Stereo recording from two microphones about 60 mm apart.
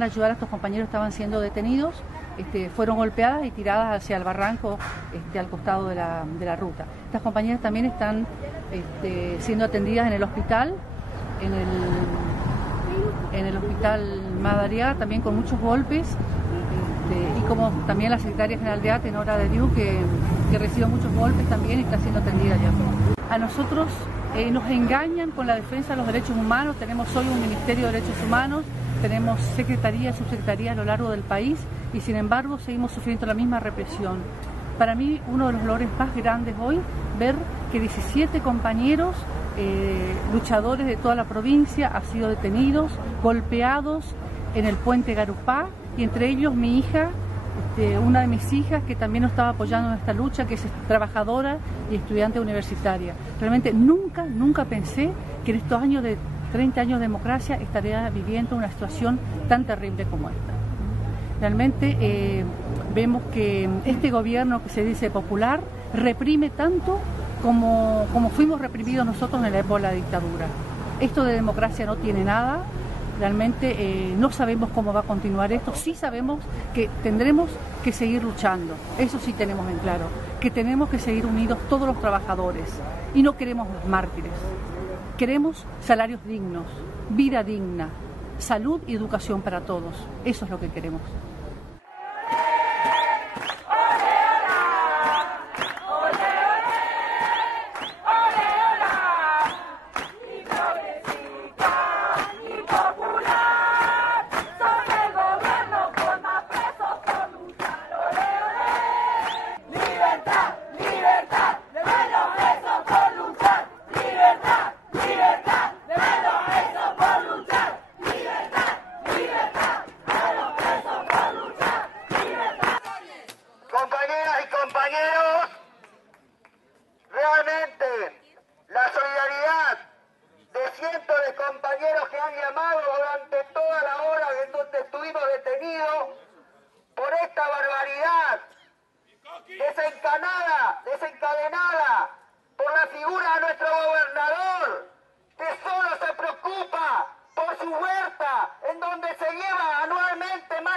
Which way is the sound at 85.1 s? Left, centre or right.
Centre.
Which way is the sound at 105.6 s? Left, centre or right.
Right.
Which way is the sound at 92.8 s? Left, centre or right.
Right.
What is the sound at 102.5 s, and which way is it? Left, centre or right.
Battle cry, right.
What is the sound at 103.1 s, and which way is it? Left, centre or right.
Printer, right.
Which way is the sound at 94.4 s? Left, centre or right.
Right.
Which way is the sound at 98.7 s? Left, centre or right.
Right.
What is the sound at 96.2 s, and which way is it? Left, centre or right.
Slam, right.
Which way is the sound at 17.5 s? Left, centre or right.
Left.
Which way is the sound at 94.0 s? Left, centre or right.
Right.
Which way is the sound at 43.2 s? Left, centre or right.
Centre.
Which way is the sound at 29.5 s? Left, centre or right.
Right.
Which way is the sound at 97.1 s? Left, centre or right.
Right.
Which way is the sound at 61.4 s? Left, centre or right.
Centre.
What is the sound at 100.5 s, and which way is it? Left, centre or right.
Battle cry, right.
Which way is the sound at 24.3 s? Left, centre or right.
Centre.